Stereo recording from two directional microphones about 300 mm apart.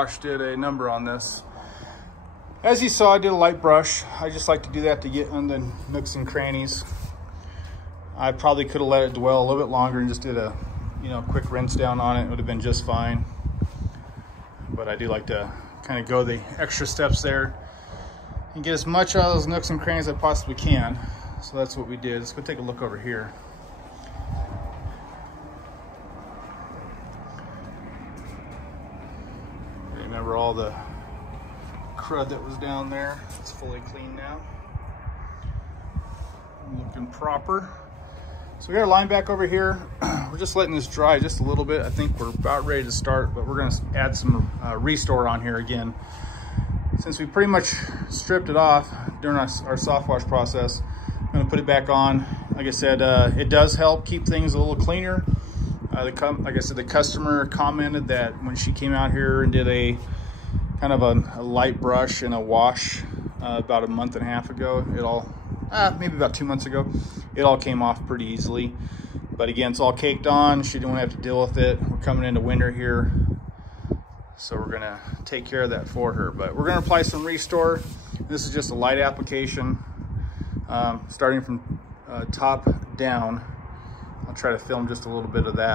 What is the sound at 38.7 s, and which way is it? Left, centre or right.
Speech, centre.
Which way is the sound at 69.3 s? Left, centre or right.
Right.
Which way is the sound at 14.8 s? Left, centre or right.
Right.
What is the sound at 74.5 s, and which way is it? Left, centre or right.
Speech, centre.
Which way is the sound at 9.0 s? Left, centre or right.
Centre.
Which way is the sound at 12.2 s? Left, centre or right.
Right.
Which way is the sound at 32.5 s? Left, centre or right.
Right.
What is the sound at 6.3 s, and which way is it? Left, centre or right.
Speech, centre.